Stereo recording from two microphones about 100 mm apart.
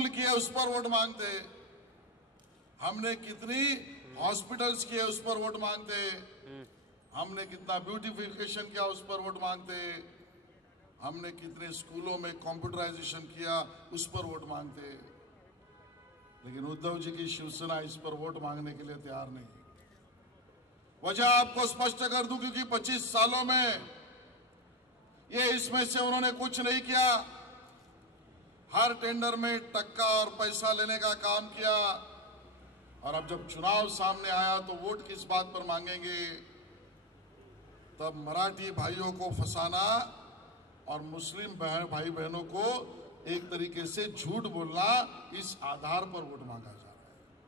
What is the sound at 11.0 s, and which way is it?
A man's voice, 25° right (ahead or behind).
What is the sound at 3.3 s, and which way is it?
A man's voice, 30° right (ahead or behind).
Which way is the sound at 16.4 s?
25° right (ahead or behind).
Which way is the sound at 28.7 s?
25° right (ahead or behind).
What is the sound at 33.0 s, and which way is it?
A man's voice, 25° right (ahead or behind).